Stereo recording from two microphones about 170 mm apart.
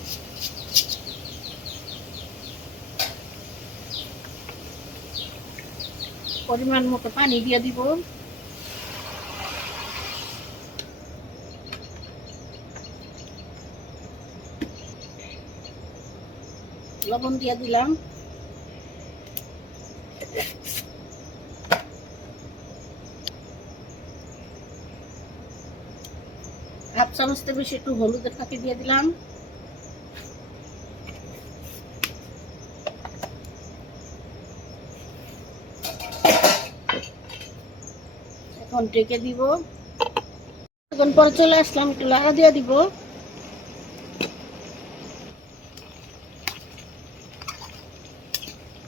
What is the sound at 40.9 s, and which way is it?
Speech, 30° left (ahead or behind).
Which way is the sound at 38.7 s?
30° left (ahead or behind).